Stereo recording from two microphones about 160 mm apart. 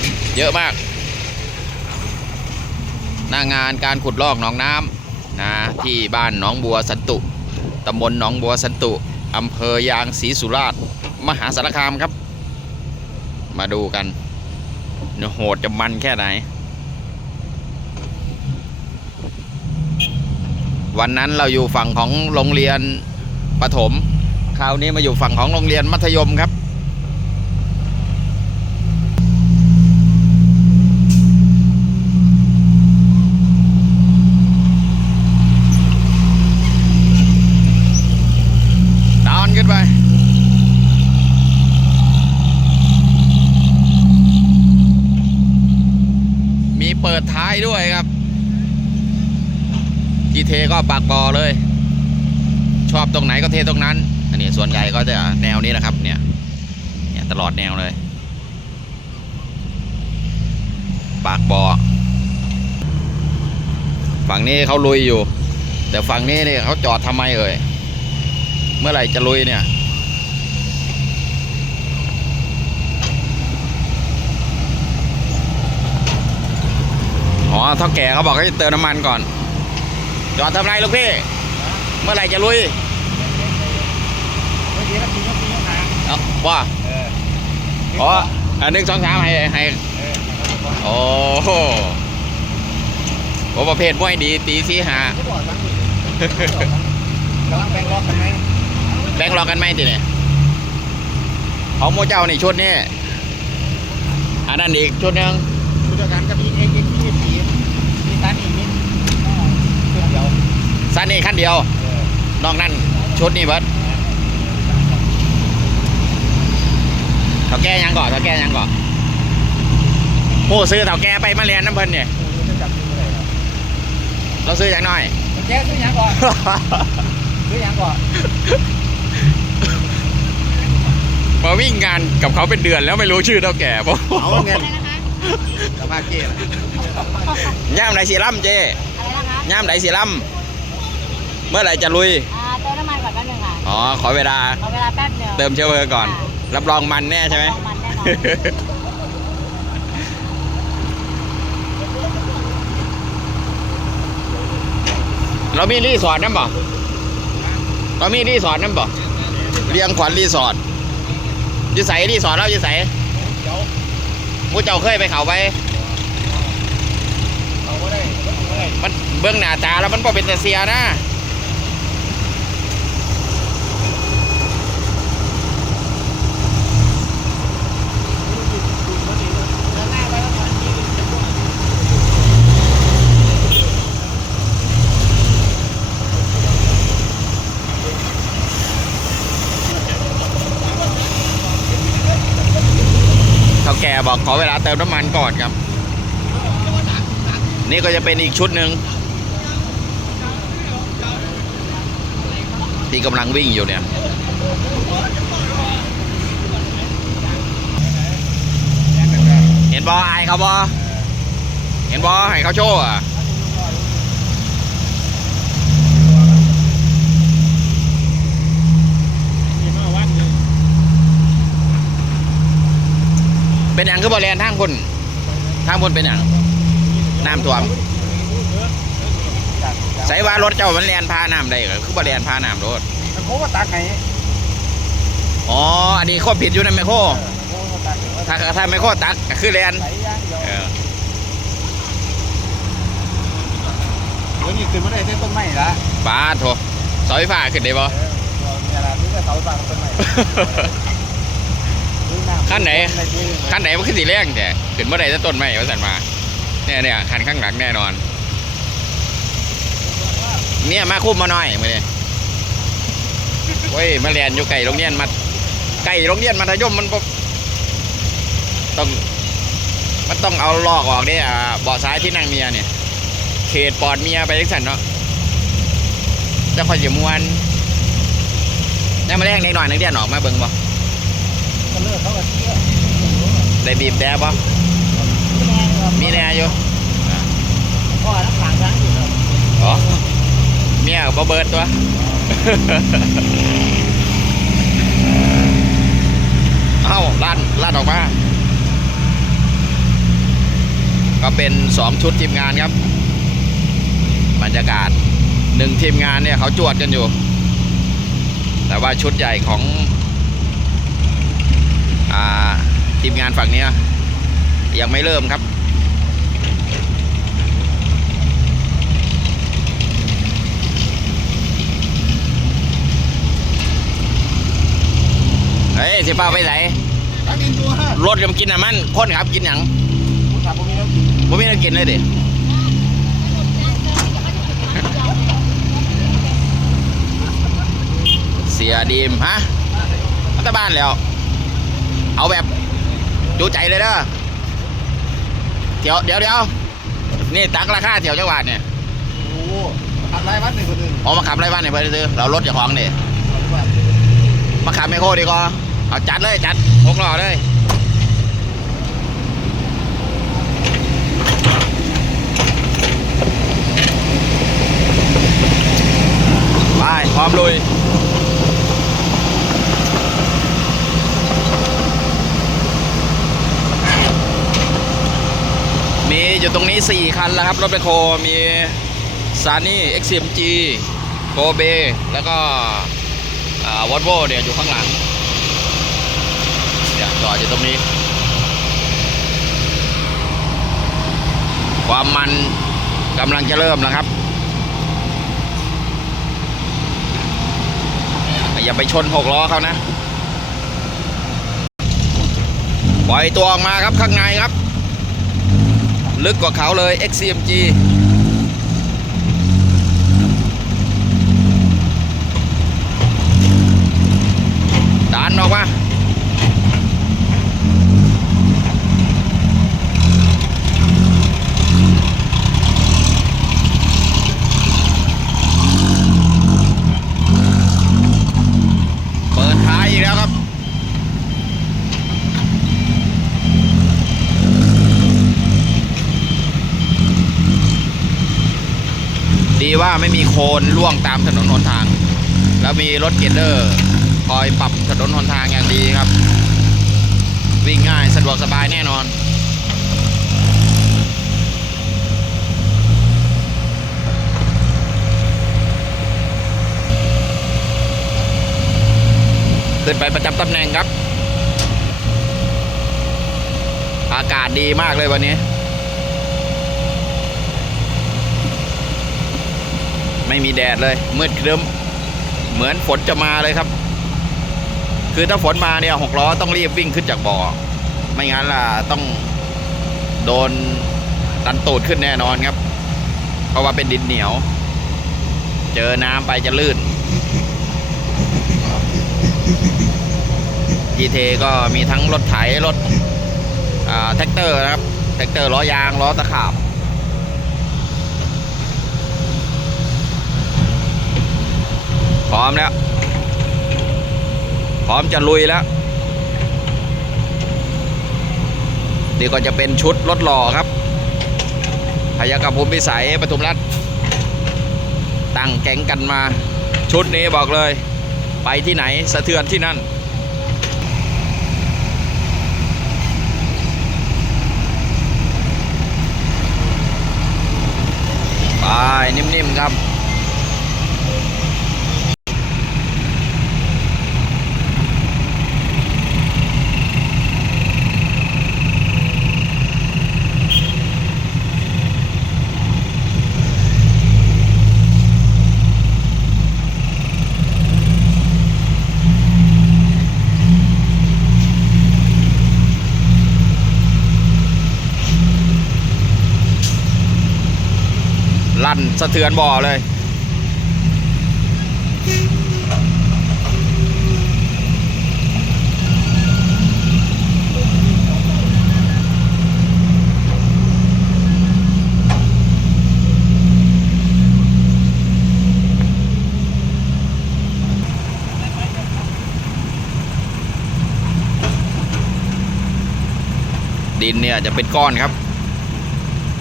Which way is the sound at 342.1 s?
25° right (ahead or behind).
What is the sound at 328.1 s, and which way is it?
Speech, 35° right (ahead or behind).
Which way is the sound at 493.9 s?
10° right (ahead or behind).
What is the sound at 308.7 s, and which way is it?
Speech, 10° right (ahead or behind).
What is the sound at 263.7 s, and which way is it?
Speech, 10° right (ahead or behind).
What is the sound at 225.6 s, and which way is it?
Speech, 20° right (ahead or behind).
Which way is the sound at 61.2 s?
10° right (ahead or behind).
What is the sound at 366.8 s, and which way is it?
Vehicle, 15° right (ahead or behind).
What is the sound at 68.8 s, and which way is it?
Speech, 20° right (ahead or behind).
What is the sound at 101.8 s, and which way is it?
Speech, 20° right (ahead or behind).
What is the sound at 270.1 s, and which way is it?
Speech, 15° right (ahead or behind).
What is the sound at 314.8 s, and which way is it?
Speech, 10° right (ahead or behind).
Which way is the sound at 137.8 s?
20° right (ahead or behind).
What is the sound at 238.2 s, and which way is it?
Speech, 20° right (ahead or behind).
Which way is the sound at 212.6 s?
Centre (ahead or behind).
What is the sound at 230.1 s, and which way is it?
Speech, 20° right (ahead or behind).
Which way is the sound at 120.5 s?
10° right (ahead or behind).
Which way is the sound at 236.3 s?
20° right (ahead or behind).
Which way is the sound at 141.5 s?
30° right (ahead or behind).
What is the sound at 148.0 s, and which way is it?
Speech, 15° right (ahead or behind).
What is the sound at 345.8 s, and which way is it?
Speech, 25° right (ahead or behind).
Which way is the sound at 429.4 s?
10° right (ahead or behind).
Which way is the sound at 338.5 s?
25° right (ahead or behind).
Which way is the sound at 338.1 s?
45° right (ahead or behind).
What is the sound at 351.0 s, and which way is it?
Speech, 25° right (ahead or behind).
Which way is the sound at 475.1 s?
10° right (ahead or behind).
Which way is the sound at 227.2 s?
15° right (ahead or behind).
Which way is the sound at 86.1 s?
5° right (ahead or behind).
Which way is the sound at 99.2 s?
5° right (ahead or behind).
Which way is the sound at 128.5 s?
10° right (ahead or behind).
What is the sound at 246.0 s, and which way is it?
Speech, 5° right (ahead or behind).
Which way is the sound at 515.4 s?
20° right (ahead or behind).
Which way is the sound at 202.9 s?
15° right (ahead or behind).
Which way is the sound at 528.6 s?
5° right (ahead or behind).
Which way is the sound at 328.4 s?
35° right (ahead or behind).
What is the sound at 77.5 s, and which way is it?
Speech, 15° right (ahead or behind).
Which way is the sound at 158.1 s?
5° right (ahead or behind).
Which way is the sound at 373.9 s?
10° left (ahead or behind).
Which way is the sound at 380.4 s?
Centre (ahead or behind).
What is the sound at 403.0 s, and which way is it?
Speech, 10° right (ahead or behind).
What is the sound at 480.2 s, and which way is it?
Speech, 10° right (ahead or behind).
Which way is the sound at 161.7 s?
Centre (ahead or behind).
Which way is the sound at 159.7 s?
30° right (ahead or behind).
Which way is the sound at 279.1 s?
5° right (ahead or behind).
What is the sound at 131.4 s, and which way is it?
Speech, 5° right (ahead or behind).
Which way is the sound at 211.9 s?
20° right (ahead or behind).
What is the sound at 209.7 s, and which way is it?
Speech, 10° right (ahead or behind).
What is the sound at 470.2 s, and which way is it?
Speech, 10° right (ahead or behind).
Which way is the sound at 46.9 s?
15° right (ahead or behind).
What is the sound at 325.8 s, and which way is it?
Speech, 25° right (ahead or behind).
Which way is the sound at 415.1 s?
10° right (ahead or behind).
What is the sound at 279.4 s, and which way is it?
Speech, 15° right (ahead or behind).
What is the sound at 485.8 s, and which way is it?
Speech, 10° right (ahead or behind).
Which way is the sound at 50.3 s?
10° right (ahead or behind).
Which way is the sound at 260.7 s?
5° right (ahead or behind).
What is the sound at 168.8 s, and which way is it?
Speech, centre (ahead or behind).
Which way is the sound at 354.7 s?
25° right (ahead or behind).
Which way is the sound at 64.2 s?
10° right (ahead or behind).